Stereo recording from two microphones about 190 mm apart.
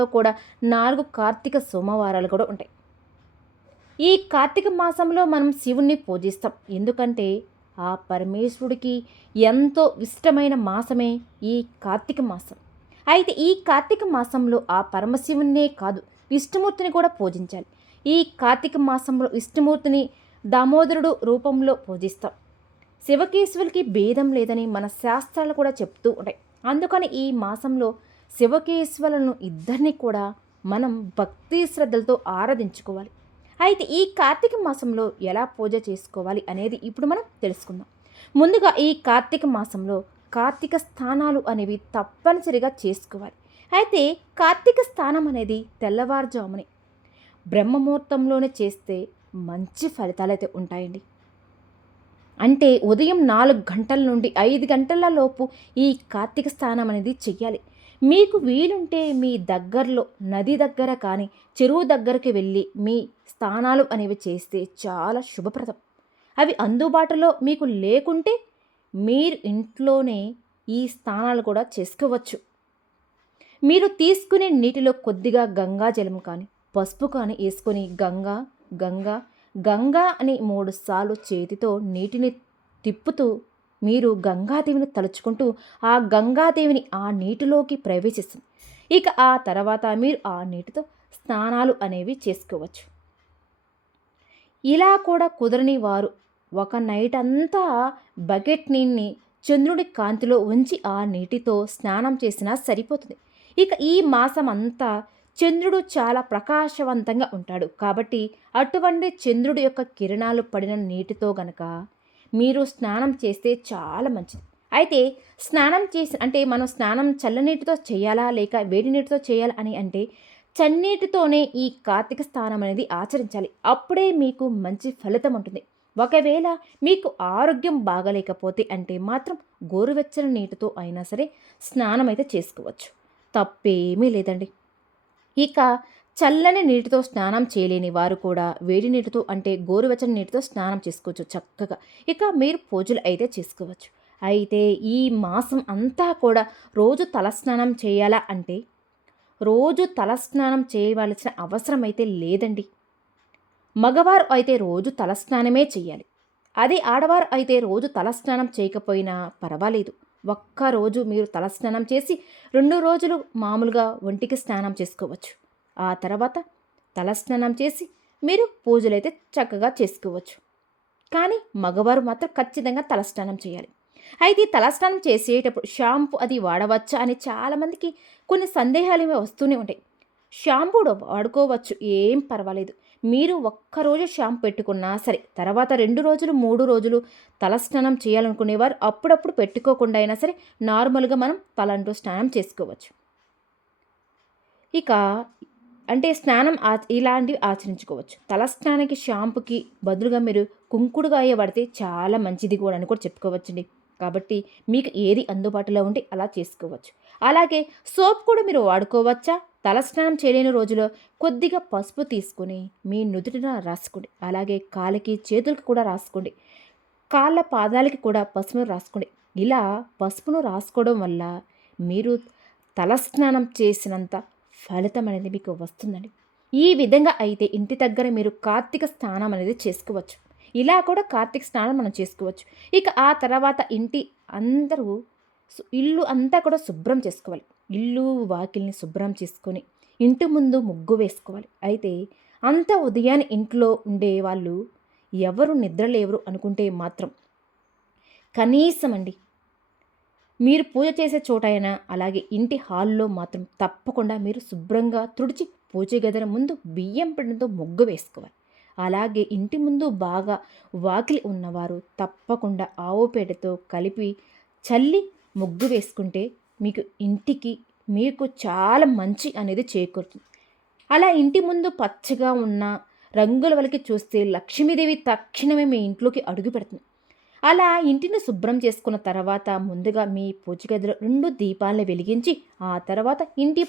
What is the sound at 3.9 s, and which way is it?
A woman's voice, 30° right (ahead or behind).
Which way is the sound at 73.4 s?
30° right (ahead or behind).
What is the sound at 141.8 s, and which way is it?
Speech, 30° right (ahead or behind).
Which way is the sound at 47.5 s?
25° right (ahead or behind).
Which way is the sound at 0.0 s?
25° right (ahead or behind).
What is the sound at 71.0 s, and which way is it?
Speech, 30° right (ahead or behind).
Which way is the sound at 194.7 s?
30° right (ahead or behind).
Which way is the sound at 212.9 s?
30° right (ahead or behind).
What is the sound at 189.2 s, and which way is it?
A woman's voice, 30° right (ahead or behind).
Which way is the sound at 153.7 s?
30° right (ahead or behind).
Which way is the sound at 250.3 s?
30° right (ahead or behind).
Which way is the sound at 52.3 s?
25° right (ahead or behind).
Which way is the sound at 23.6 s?
25° right (ahead or behind).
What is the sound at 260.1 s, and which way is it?
A woman's voice, 30° right (ahead or behind).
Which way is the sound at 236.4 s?
25° right (ahead or behind).